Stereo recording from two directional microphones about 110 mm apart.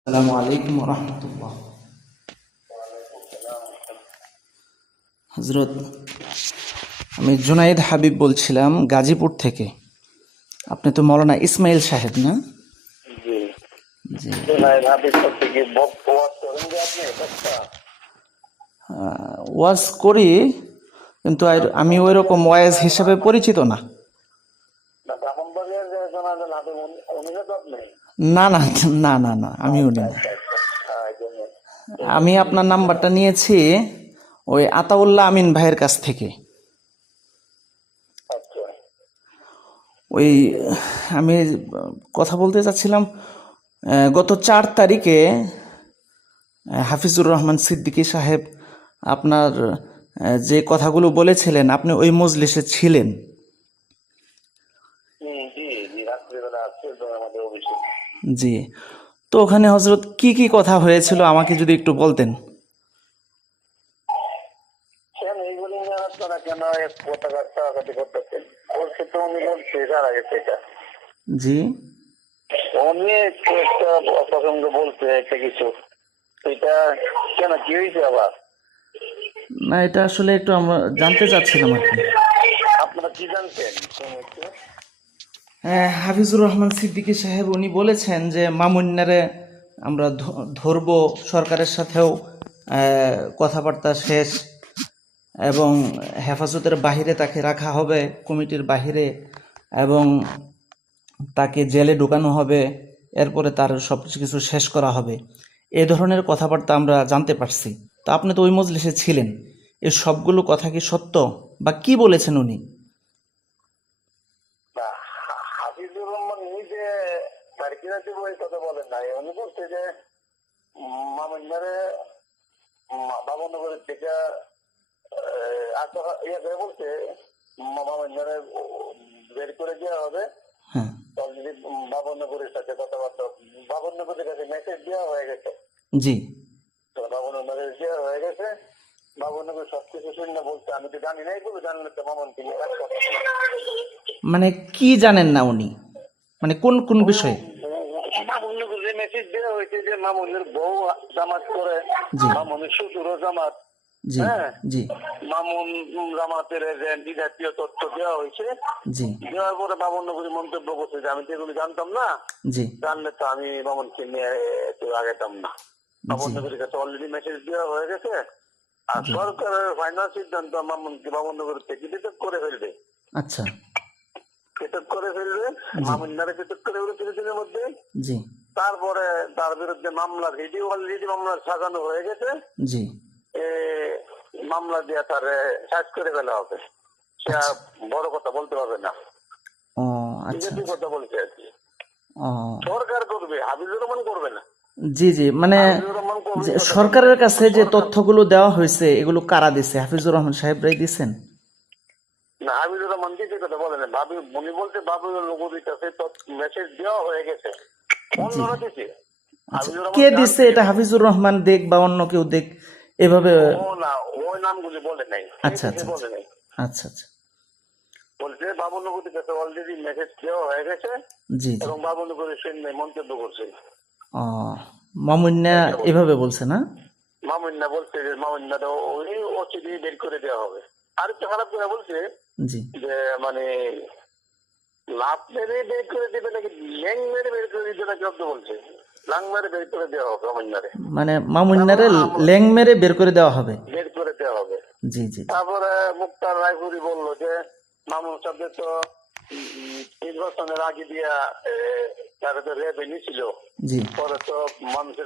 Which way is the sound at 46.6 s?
20° left (ahead or behind).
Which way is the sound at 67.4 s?
15° right (ahead or behind).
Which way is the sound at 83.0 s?
65° right (ahead or behind).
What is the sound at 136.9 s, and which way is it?
Speech, 45° left (ahead or behind).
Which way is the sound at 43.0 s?
35° left (ahead or behind).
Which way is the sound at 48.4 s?
25° left (ahead or behind).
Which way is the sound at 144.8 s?
5° right (ahead or behind).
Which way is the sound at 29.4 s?
35° left (ahead or behind).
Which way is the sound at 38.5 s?
45° left (ahead or behind).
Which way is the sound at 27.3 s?
45° left (ahead or behind).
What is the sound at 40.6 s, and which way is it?
Speech, 20° left (ahead or behind).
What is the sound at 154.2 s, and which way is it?
Speech, 10° right (ahead or behind).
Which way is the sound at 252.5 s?
5° left (ahead or behind).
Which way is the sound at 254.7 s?
25° right (ahead or behind).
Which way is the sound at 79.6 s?
25° right (ahead or behind).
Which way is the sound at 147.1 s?
10° right (ahead or behind).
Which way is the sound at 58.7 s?
10° left (ahead or behind).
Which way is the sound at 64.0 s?
55° left (ahead or behind).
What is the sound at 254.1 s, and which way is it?
Speech, 40° right (ahead or behind).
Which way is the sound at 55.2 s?
55° left (ahead or behind).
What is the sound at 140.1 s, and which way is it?
A man's voice, 45° left (ahead or behind).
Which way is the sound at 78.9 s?
45° right (ahead or behind).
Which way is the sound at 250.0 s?
Centre (ahead or behind).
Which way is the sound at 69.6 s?
30° right (ahead or behind).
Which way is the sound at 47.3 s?
30° left (ahead or behind).